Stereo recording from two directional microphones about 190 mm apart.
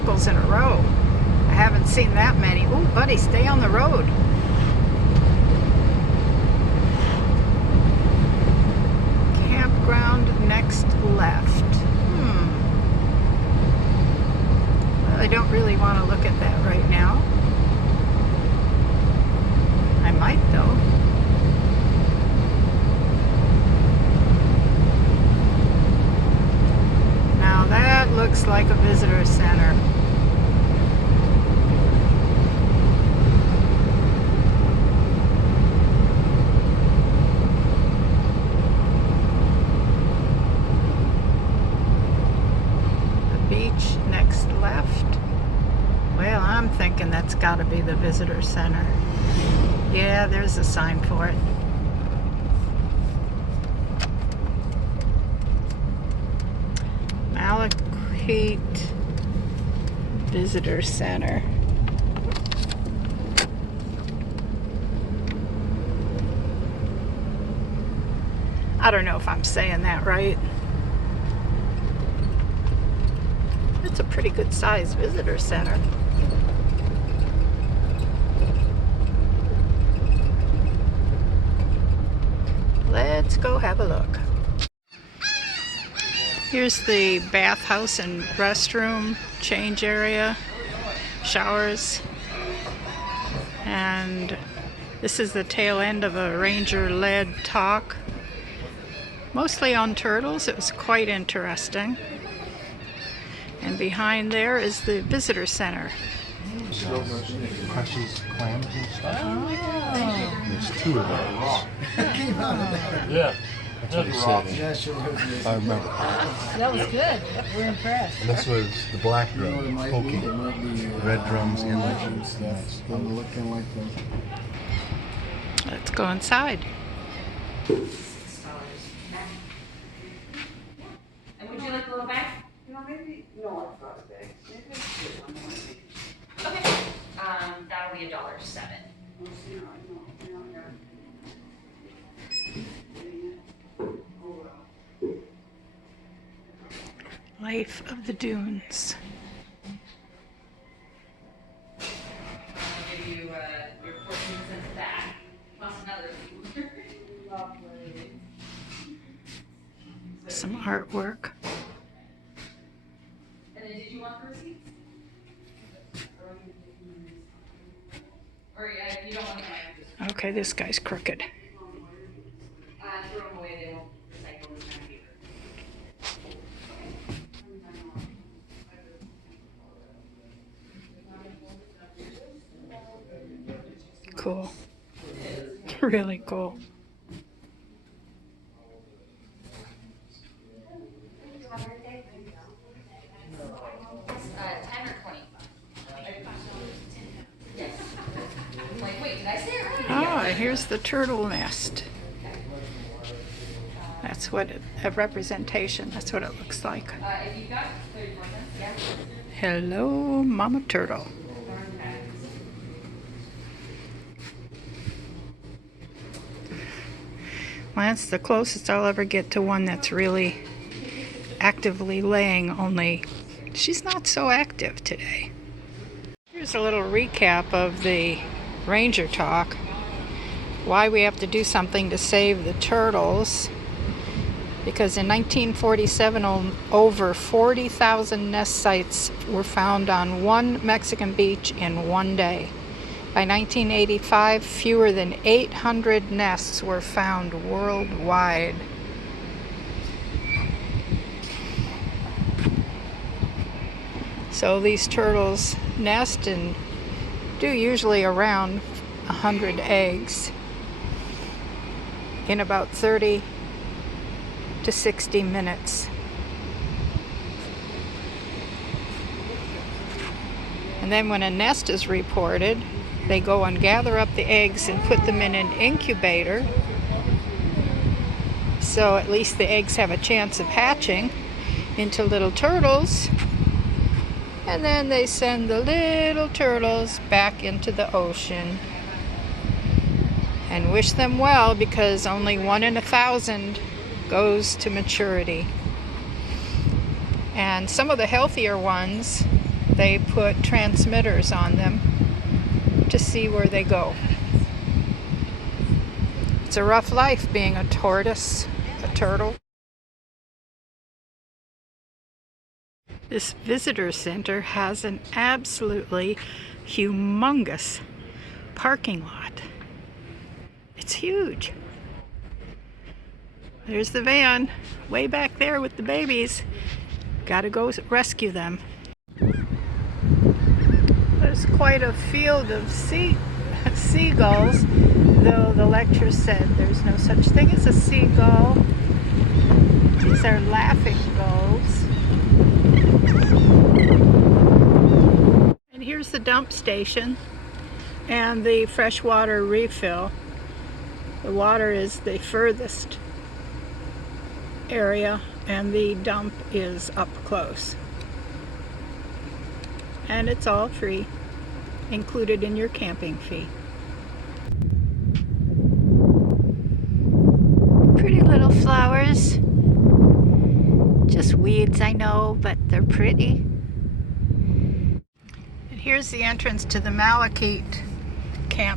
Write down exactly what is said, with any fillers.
in a row. I haven't seen that many. Ooh, buddy, stay on the road. Campground next left. Hmm. Well, I don't really want to look at that right now. I might though. Now that looks like a visitor center. Beach next left. Well, I'm thinking that's got to be the visitor center. Yeah, there's a sign for it. Malachite Visitor Center. I don't know if I'm saying that right. It's a pretty good sized visitor center. Let's go have a look. Here's the bathhouse and restroom change area, showers, and this is the tail end of a ranger-led talk, mostly on turtles. It was quite interesting. And behind there is the visitor center. Crushes clams and stuff. Oh. There's two of those. Yeah. That's what he said. Yeah, sure was. I remember. That was good. We're impressed. And this was the black drum, poking. The red drums in the looking like them. Let's go inside. And would you like a little bag? You know, maybe, no, I've got a bag. Maybe I should get one more. Okay. Um, that'll be a dollar seven. We'll see how I know. I don't know. Oh, well. Life of the Dunes. I'll give you uh, your fourteen cents back. Plus another. Lovely. Some artwork. Did you want the receipts? Or yeah, if you don't want them, I can just... Okay, this guy's crooked. Uh, throw them away, they won't recycle them kind of paper. Cool. Really cool. Uh, ten or twenty? Yes. Like, wait, did I say it right? Ah, here's the turtle nest. That's what it, a representation, that's what it looks like. Uh, if you've got thirty more minutes, yeah. Hello, Mama Turtle. Well, that's the closest I'll ever get to one that's really actively laying, only she's not so active today. Here's a little recap of the ranger talk. Why we have to do something to save the turtles. Because in nineteen forty-seven, over forty thousand nest sites were found on one Mexican beach in one day. By nineteen eighty-five, fewer than eight hundred nests were found worldwide. So these turtles nest and do usually around one hundred eggs in about thirty to sixty minutes. And then when a nest is reported, they go and gather up the eggs and put them in an incubator, so at least the eggs have a chance of hatching into little turtles, and then they send the little turtles back into the ocean and wish them well, because only one in a thousand goes to maturity. And some of the healthier ones, they put transmitters on them to see where they go. It's a rough life being a tortoise, a turtle. This visitor center has an absolutely humongous parking lot. It's huge. There's the van, way back there with the babies. Gotta go rescue them. There's quite a field of sea, seagulls, though the lecture said there's no such thing as a seagull. These are laughing gulls. And here's the dump station and the freshwater refill. The water is the furthest area and the dump is up close. And it's all free, included in your camping fee. Pretty little flowers. Just weeds, I know, but they're pretty. And here's the entrance to the Malachite camp.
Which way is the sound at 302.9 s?
Centre (ahead or behind).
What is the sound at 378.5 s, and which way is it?
Vehicle, centre (ahead or behind).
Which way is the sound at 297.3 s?
Centre (ahead or behind).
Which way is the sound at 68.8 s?
10° right (ahead or behind).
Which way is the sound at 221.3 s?
Centre (ahead or behind).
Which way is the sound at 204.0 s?
Centre (ahead or behind).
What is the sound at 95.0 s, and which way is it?
Speech, centre (ahead or behind).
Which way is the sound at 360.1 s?
10° right (ahead or behind).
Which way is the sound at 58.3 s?
Centre (ahead or behind).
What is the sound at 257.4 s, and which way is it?
A woman's voice, 5° right (ahead or behind).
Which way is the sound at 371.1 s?
Centre (ahead or behind).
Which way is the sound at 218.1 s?
Centre (ahead or behind).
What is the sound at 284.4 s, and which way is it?
Speech, centre (ahead or behind).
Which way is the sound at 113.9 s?
5° right (ahead or behind).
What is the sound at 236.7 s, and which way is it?
A woman's voice, 5° right (ahead or behind).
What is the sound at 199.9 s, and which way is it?
Speech, centre (ahead or behind).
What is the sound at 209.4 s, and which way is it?
Speech, centre (ahead or behind).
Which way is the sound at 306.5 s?
Centre (ahead or behind).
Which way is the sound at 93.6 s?
Centre (ahead or behind).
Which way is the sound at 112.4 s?
15° left (ahead or behind).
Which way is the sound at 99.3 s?
Centre (ahead or behind).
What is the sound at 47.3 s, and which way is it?
Speech, 10° right (ahead or behind).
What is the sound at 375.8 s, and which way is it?
Speech, centre (ahead or behind).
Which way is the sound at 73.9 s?
5° right (ahead or behind).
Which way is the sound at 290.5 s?
Centre (ahead or behind).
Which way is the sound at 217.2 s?
Centre (ahead or behind).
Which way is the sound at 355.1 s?
10° right (ahead or behind).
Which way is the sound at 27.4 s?
15° right (ahead or behind).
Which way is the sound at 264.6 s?
10° right (ahead or behind).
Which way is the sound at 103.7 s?
Centre (ahead or behind).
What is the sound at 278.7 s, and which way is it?
Speech, 5° right (ahead or behind).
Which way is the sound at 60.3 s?
10° left (ahead or behind).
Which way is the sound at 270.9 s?
Centre (ahead or behind).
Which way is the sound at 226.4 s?
5° right (ahead or behind).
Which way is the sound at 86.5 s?
5° right (ahead or behind).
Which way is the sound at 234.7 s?
5° right (ahead or behind).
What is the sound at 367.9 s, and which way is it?
Wind noise, centre (ahead or behind).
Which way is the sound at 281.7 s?
Centre (ahead or behind).